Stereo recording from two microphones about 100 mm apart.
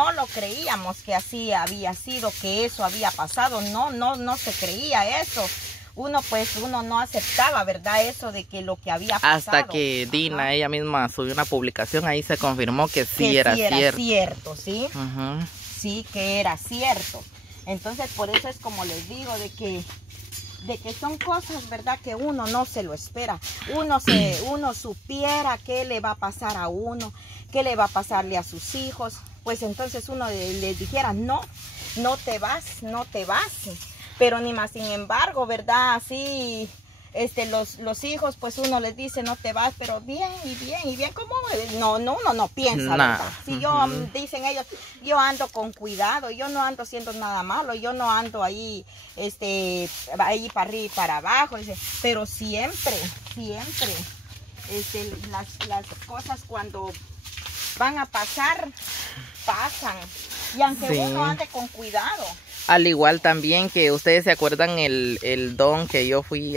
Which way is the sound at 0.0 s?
20° left (ahead or behind).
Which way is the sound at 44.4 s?
30° left (ahead or behind).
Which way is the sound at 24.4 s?
25° left (ahead or behind).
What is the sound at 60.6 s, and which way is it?
Speech, 20° left (ahead or behind).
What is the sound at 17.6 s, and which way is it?
Speech, 20° left (ahead or behind).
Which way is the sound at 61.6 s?
5° right (ahead or behind).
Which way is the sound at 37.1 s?
50° left (ahead or behind).